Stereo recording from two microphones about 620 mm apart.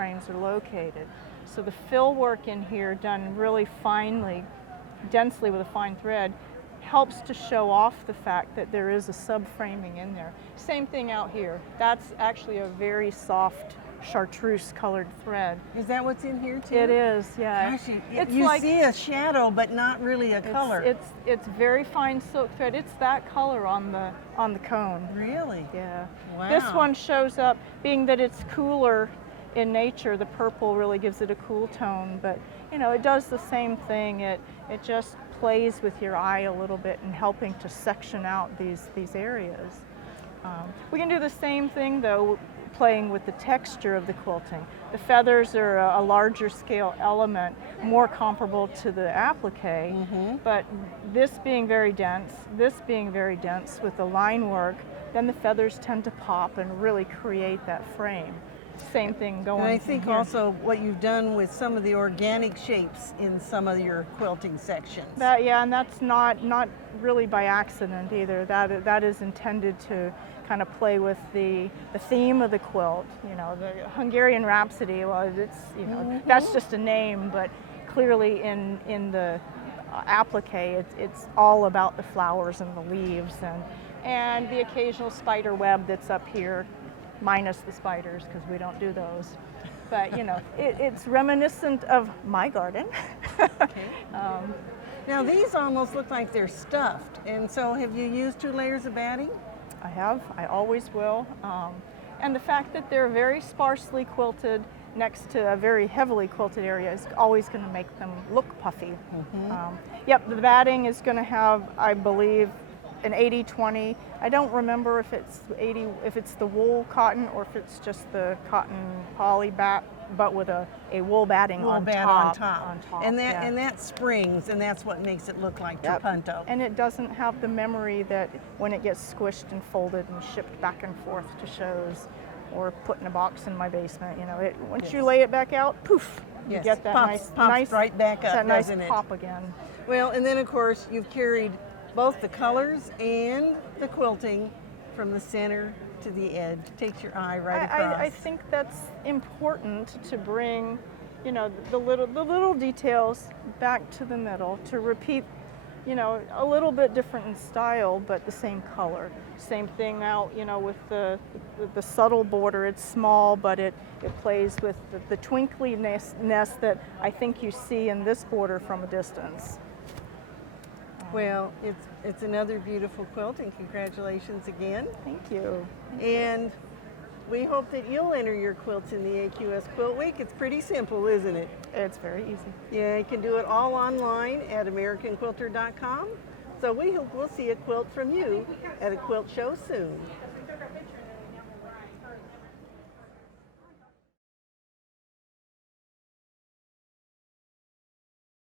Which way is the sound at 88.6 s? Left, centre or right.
Right.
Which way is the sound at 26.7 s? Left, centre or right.
Right.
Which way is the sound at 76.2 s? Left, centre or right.
Right.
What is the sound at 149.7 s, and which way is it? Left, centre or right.
Speech, right.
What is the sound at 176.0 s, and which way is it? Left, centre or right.
Speech, left.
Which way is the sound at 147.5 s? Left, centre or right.
Right.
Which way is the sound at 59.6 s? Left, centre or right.
Left.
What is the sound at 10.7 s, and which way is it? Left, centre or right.
A woman's voice, right.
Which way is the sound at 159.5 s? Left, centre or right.
Right.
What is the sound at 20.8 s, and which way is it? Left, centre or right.
Speech, right.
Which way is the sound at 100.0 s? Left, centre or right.
Right.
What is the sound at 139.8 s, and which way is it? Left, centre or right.
Speech, left.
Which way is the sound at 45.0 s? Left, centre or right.
Right.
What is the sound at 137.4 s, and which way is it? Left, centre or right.
Speech, left.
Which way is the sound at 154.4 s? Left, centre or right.
Right.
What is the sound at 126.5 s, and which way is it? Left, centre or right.
Speech, right.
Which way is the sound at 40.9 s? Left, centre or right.
Right.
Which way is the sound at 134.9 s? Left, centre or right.
Right.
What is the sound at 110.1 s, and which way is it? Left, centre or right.
A woman's voice, right.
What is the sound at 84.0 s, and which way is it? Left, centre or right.
A woman's voice, right.